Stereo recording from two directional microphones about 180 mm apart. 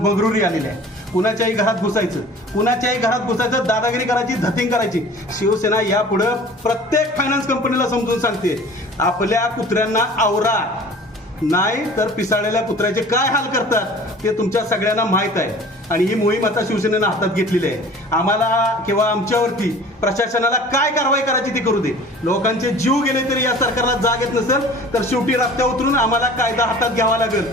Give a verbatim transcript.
बंगरुरी आलेले आहे. कुणाच्याही घरात घुसायचं, कुणाच्याही घरात घुसायचं, दादागिरी करायची, धतिंग करायची. शिवसेना यापुढे प्रत्येक फायनान्स कंपनीला समजून सांगते, आपल्या कुत्र्यांना आवरा, नाही तर पिसाळलेल्या कुत्र्याचे काय हाल करतात ते तुमच्या सगळ्यांना माहीत आहे. आणि ही मोहीम आता शिवसेनेनं हातात घेतलेली आहे. आम्हाला किंवा आमच्यावरती प्रशासनाला काय कारवाई करायची ती करू दे. लोकांचे जीव गेले तरी या सरकारला जाग येत नसेल तर शेवटी रस्त्यावर उतरून आम्हाला कायदा हातात घ्यावा लागेल.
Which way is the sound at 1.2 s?
15° left (ahead or behind).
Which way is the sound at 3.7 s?
15° left (ahead or behind).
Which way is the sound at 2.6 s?
40° left (ahead or behind).